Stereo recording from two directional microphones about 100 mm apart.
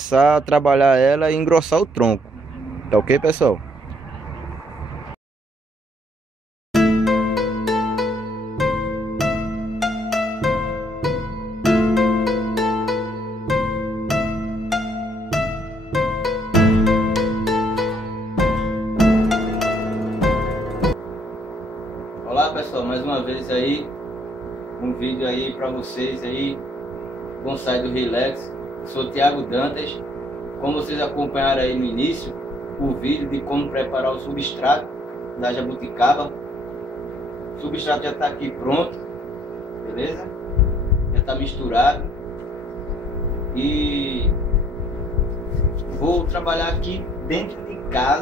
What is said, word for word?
começar a trabalhar ela e engrossar o tronco. Tá ok, pessoal? Olá pessoal, mais uma vez aí um vídeo aí para vocês aí, bonsai do Relax. Sou Thiago Dantas. Como vocês acompanharam aí no início o vídeo de como preparar o substrato da jabuticaba. O substrato já está aqui pronto, beleza? Já está misturado e vou trabalhar aqui dentro de casa.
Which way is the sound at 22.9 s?
20° left (ahead or behind).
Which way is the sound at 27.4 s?
20° left (ahead or behind).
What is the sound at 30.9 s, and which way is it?
Speech, 15° left (ahead or behind).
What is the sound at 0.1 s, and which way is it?
A man's voice, 10° right (ahead or behind).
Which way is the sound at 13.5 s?
Centre (ahead or behind).